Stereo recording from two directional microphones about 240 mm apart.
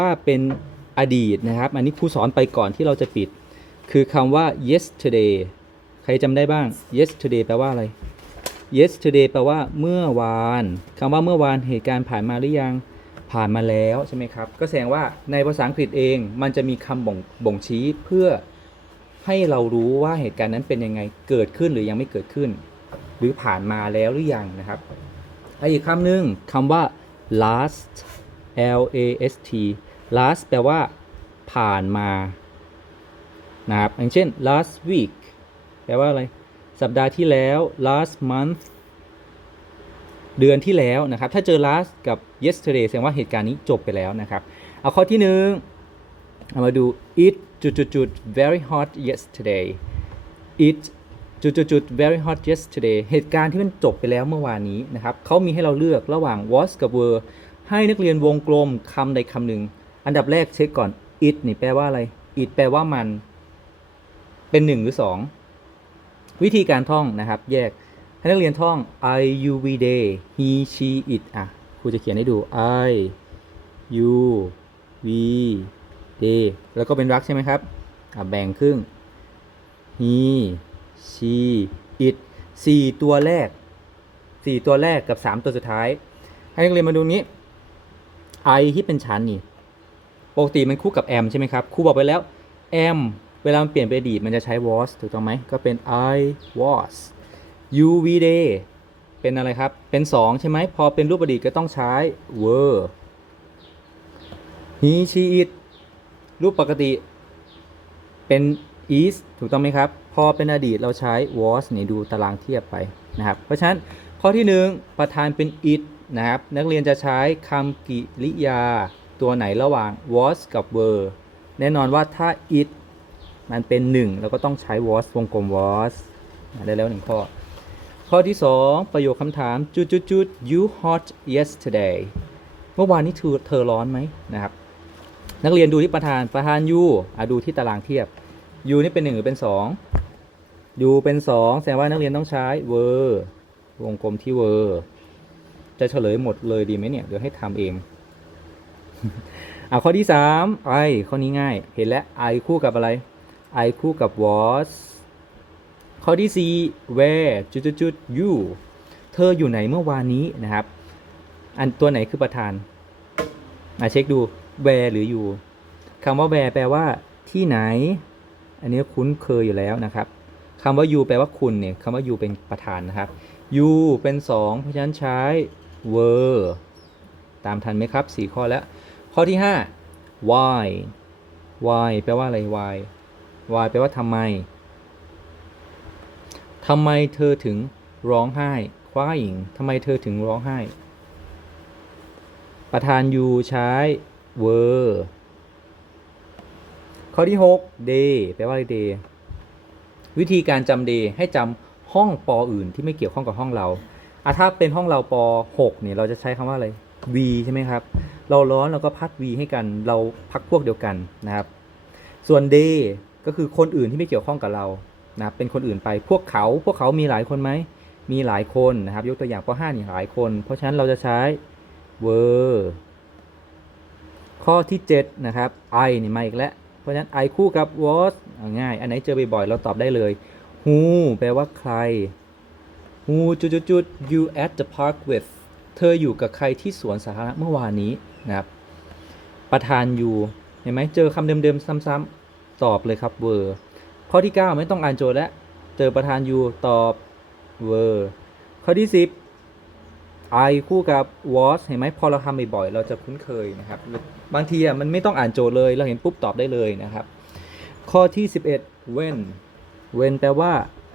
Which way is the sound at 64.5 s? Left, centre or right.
Centre.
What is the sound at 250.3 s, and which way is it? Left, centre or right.
Speech, centre.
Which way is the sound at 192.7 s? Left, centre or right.
Centre.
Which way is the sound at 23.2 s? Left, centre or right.
Centre.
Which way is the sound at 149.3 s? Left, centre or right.
Centre.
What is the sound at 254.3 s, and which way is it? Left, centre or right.
Speech, centre.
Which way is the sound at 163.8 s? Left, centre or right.
Centre.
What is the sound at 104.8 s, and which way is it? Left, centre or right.
Speech, centre.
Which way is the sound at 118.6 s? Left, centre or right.
Centre.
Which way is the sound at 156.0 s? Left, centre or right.
Centre.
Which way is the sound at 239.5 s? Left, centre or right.
Centre.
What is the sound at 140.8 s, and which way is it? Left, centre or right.
Speech, centre.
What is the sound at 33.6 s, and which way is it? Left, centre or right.
Speech, centre.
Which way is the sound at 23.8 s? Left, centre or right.
Centre.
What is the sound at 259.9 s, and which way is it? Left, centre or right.
Speech, centre.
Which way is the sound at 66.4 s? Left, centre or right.
Centre.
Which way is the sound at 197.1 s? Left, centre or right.
Centre.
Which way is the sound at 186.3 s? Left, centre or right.
Centre.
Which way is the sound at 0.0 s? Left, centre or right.
Centre.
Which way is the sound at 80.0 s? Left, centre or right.
Centre.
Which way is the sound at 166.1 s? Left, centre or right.
Centre.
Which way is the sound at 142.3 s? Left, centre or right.
Centre.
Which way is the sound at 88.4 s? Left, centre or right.
Centre.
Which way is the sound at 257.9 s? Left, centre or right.
Centre.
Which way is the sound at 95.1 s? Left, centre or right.
Centre.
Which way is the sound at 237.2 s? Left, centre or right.
Centre.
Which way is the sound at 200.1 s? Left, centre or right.
Centre.